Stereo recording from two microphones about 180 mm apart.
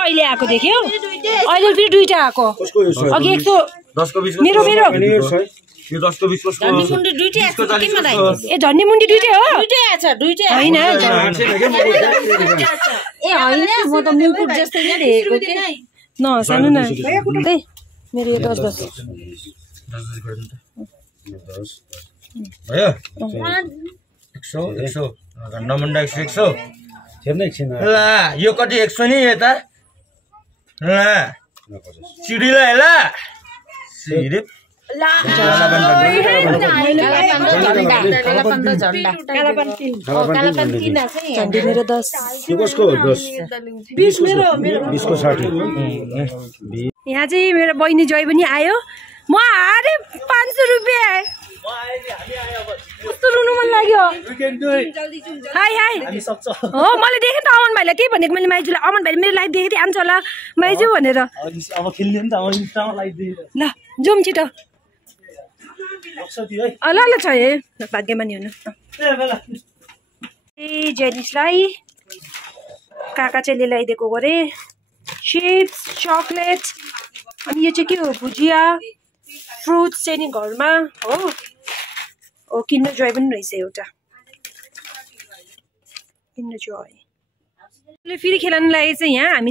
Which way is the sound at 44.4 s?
45° right (ahead or behind).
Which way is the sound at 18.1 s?
25° left (ahead or behind).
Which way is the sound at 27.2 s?
20° left (ahead or behind).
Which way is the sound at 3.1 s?
10° left (ahead or behind).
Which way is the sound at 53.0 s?
10° left (ahead or behind).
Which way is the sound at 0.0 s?
5° left (ahead or behind).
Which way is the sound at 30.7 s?
Centre (ahead or behind).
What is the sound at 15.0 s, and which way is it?
Speech, 50° right (ahead or behind).